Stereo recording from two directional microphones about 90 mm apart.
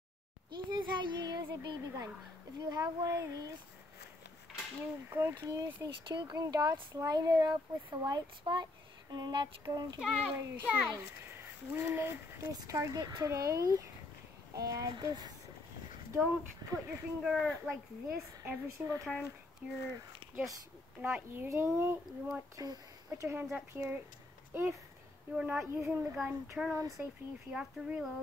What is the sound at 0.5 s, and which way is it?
Child singing, 60° right (ahead or behind).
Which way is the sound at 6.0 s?
60° right (ahead or behind).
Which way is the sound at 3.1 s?
35° right (ahead or behind).